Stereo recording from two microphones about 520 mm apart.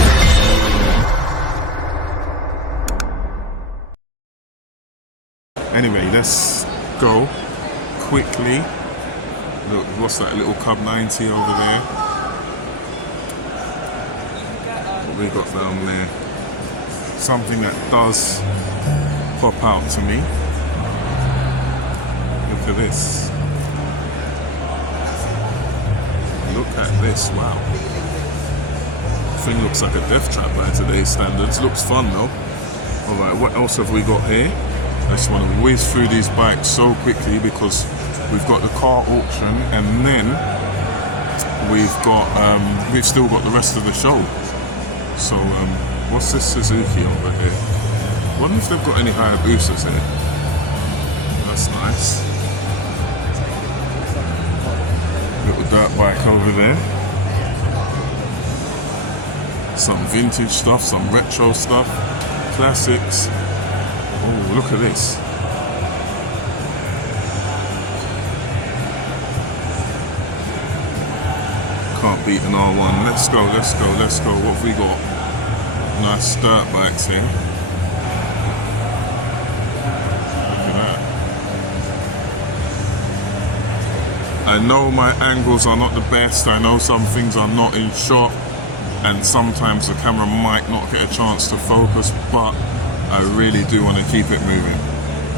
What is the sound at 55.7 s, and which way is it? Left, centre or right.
Speech, left.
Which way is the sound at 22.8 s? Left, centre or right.
Left.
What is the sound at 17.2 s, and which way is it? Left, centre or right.
Speech, left.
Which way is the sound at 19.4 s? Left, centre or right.
Left.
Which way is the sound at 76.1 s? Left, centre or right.
Left.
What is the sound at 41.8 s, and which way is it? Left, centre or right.
Speech, left.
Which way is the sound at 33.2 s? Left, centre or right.
Left.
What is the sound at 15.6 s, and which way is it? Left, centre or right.
Speech, left.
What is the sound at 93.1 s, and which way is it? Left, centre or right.
Speech, left.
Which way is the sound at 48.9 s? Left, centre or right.
Left.